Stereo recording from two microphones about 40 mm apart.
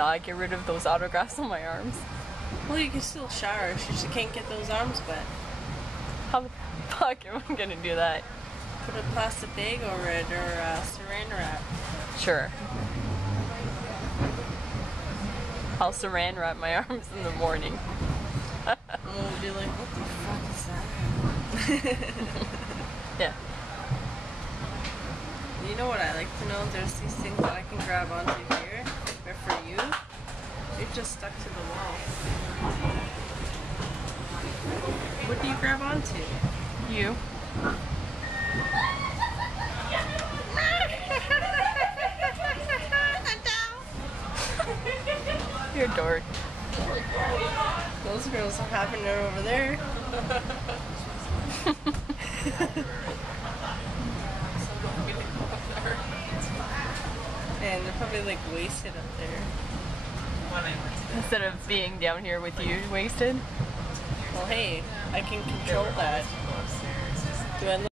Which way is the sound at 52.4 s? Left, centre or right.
Centre.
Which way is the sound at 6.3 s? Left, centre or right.
Centre.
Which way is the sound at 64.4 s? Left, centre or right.
Centre.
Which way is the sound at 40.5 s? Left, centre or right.
Centre.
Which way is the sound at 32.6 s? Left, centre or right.
Centre.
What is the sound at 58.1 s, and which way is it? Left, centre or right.
Speech, centre.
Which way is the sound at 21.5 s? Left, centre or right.
Centre.